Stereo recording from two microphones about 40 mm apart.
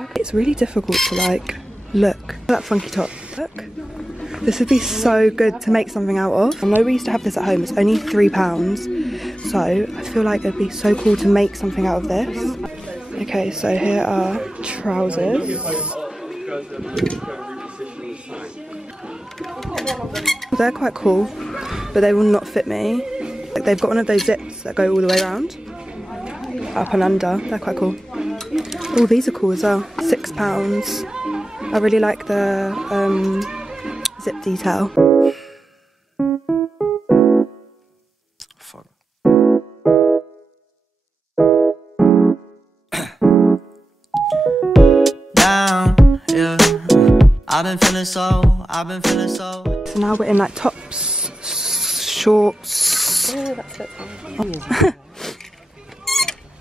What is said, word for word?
It's really difficult to like look at that funky top. Look, this would be so good to make something out of. I know we used to have this at home. It's only three pounds, so I feel like it'd be so cool to make something out of this. Okay, so here are trousers. They're quite cool, but they will not fit me. Like, they've got one of those zips that go all the way around, up and under. They're quite cool. Oh, these are cool as well. Six pounds. I really like the um, zip detail. Fuck. Down, yeah. I've been feeling so. I've been feeling so. So now we're in like tops, shorts. Oh, that's it. Oh.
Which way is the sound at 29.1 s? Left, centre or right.
Centre.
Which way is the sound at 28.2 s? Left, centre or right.
Right.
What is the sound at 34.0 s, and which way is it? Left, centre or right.
Music, centre.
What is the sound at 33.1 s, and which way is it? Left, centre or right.
Music, centre.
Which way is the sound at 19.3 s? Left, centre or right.
Centre.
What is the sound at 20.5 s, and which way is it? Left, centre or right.
Speech, centre.